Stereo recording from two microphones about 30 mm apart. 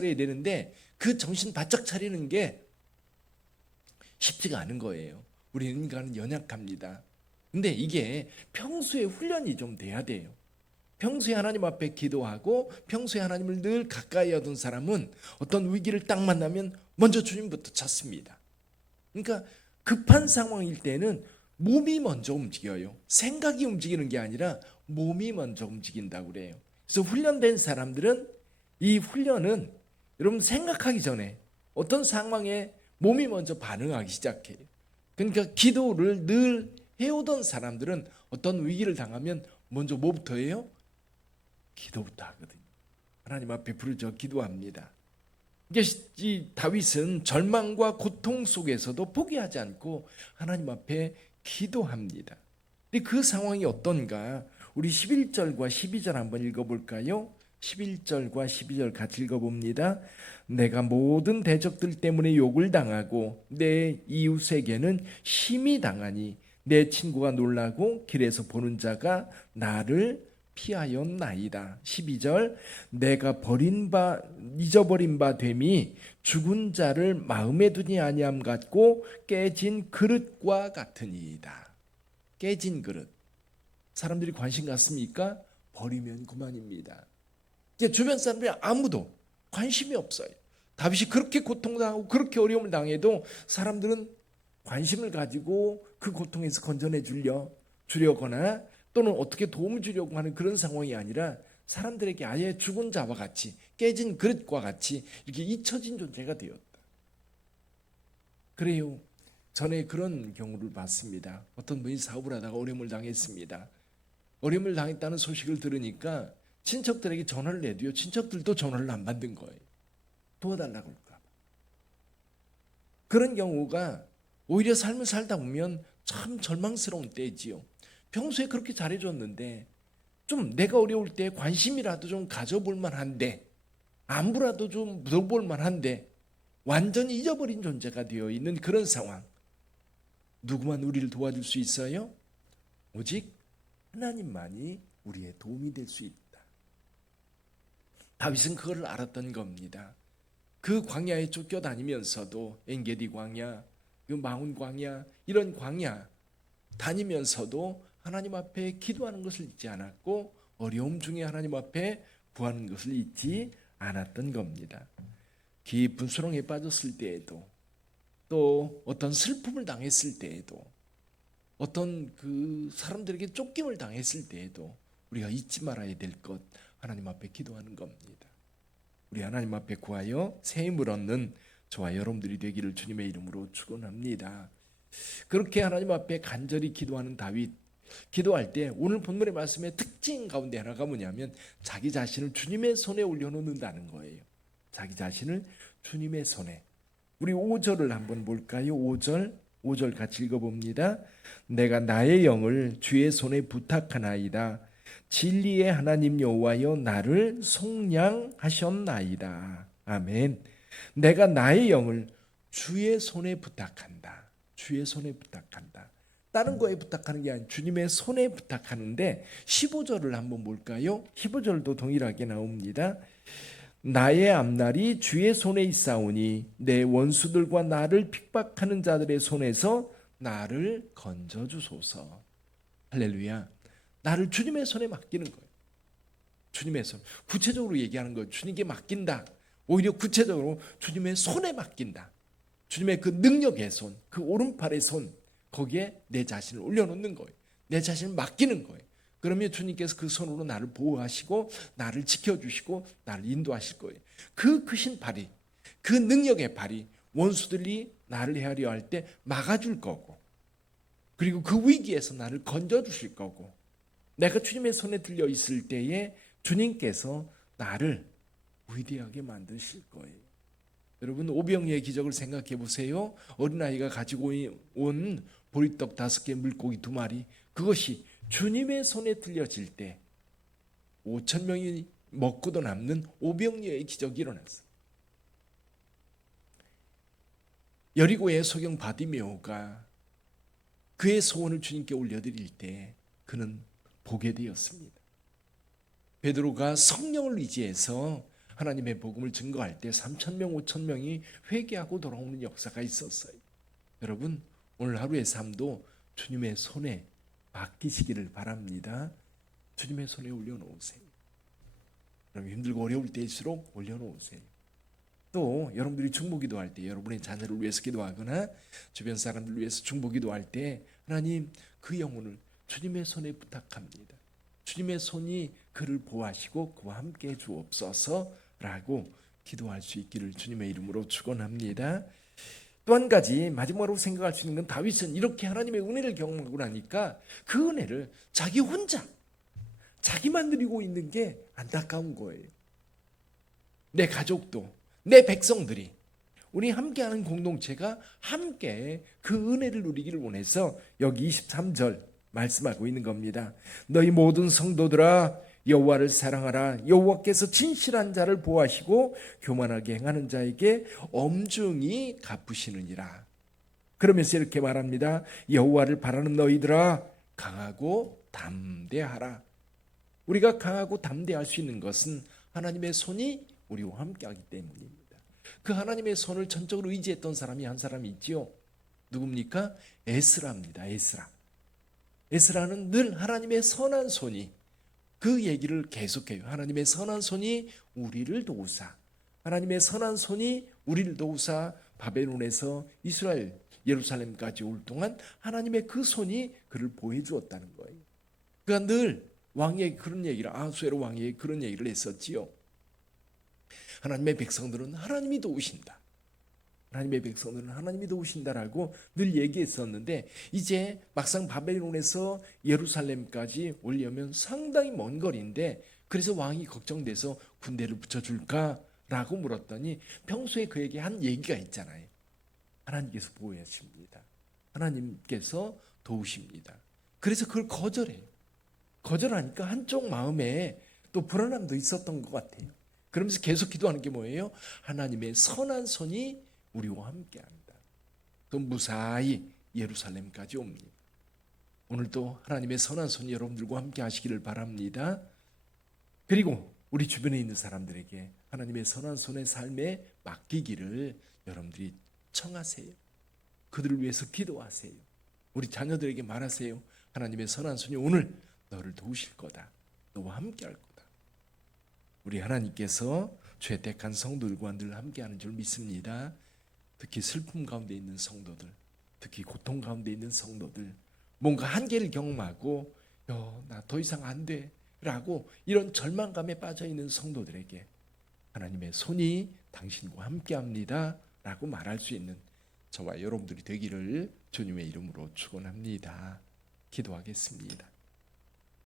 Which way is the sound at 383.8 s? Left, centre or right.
Left.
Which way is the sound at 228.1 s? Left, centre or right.
Left.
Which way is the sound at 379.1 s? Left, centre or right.
Centre.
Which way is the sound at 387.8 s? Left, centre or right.
Left.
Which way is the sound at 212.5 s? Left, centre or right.
Centre.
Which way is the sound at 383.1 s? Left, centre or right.
Left.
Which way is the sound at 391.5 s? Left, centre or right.
Left.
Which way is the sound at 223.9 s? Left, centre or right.
Left.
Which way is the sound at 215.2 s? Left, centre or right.
Left.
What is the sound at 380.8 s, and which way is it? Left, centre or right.
Speech, left.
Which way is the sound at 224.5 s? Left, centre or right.
Left.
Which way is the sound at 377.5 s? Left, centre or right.
Left.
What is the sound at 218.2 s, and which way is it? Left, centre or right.
Speech, centre.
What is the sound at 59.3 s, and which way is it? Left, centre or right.
A man's voice, left.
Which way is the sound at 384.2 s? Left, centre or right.
Centre.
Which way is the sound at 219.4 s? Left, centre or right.
Centre.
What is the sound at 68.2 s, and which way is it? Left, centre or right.
Speech, left.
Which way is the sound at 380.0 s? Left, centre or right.
Left.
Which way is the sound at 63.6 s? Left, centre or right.
Left.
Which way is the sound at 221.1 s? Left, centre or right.
Left.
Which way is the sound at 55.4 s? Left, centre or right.
Left.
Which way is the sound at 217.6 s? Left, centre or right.
Centre.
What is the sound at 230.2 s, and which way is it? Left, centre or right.
Speech, centre.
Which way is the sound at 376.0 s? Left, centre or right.
Left.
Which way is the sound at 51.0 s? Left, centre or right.
Left.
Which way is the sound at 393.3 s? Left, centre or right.
Left.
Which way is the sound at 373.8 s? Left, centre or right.
Left.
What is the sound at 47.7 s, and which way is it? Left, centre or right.
Speech, left.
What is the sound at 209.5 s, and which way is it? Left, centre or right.
Speech, left.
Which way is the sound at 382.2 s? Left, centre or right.
Left.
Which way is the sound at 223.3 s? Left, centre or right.
Left.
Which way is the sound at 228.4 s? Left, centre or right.
Left.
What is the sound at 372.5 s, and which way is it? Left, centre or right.
A man's voice, left.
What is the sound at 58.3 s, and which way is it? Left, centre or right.
Speech, left.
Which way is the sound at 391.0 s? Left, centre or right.
Centre.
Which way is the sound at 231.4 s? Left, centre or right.
Left.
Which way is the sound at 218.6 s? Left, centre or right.
Left.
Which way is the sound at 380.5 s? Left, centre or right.
Left.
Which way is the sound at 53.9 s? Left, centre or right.
Centre.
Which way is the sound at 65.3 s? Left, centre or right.
Left.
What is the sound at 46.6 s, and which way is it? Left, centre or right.
Speech, left.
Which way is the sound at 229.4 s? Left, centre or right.
Left.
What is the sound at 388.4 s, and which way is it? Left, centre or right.
Speech, left.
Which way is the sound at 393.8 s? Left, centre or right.
Left.